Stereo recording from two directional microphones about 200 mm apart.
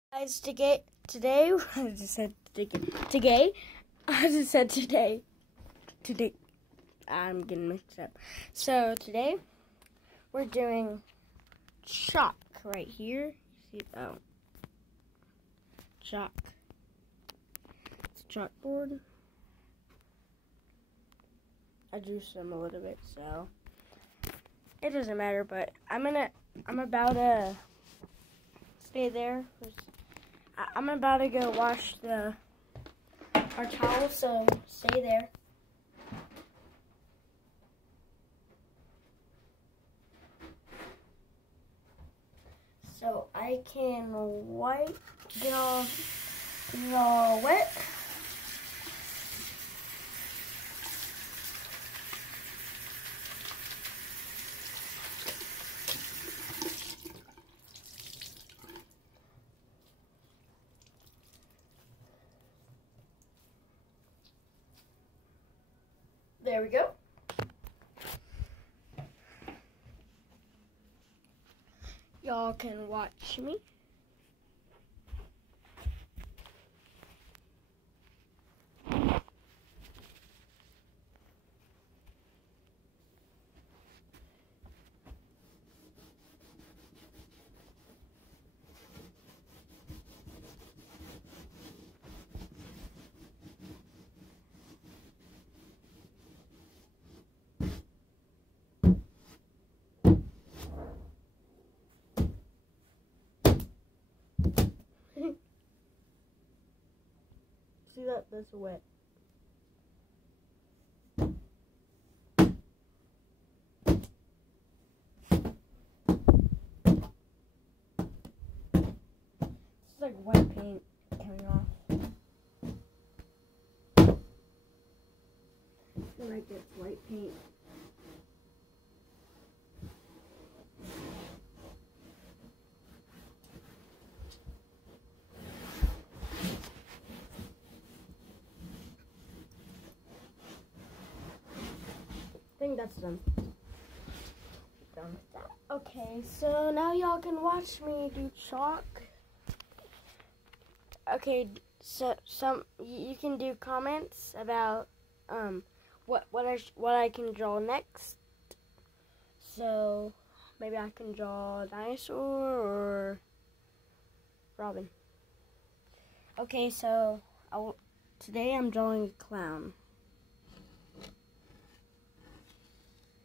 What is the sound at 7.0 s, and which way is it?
Speech, 30° left (ahead or behind).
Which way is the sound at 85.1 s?
10° right (ahead or behind).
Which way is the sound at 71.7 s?
15° right (ahead or behind).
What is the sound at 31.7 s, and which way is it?
Speech, 10° right (ahead or behind).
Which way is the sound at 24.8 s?
5° right (ahead or behind).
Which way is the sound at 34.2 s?
15° left (ahead or behind).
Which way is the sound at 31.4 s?
20° right (ahead or behind).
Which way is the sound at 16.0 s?
25° right (ahead or behind).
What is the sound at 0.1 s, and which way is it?
A woman's voice, centre (ahead or behind).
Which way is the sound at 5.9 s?
10° left (ahead or behind).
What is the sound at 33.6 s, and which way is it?
Speech, centre (ahead or behind).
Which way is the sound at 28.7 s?
5° left (ahead or behind).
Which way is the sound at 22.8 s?
35° right (ahead or behind).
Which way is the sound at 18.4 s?
20° right (ahead or behind).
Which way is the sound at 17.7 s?
50° right (ahead or behind).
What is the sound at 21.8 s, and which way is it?
A woman's voice, 20° right (ahead or behind).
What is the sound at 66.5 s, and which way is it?
A woman's voice, 40° left (ahead or behind).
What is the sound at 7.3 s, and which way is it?
Speech, 40° left (ahead or behind).